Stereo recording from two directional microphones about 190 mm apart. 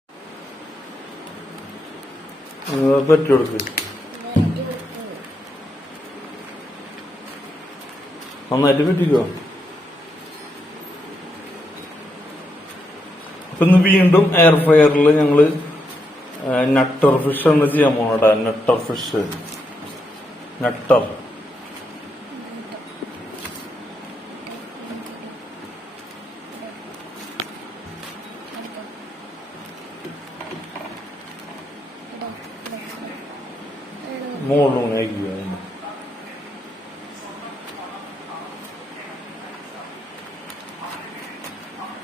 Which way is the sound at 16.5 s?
5° left (ahead or behind).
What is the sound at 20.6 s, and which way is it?
A man's voice, 10° left (ahead or behind).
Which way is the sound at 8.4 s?
20° left (ahead or behind).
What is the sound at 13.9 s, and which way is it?
A man's voice, 10° left (ahead or behind).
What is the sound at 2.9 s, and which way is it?
A man's voice, 10° left (ahead or behind).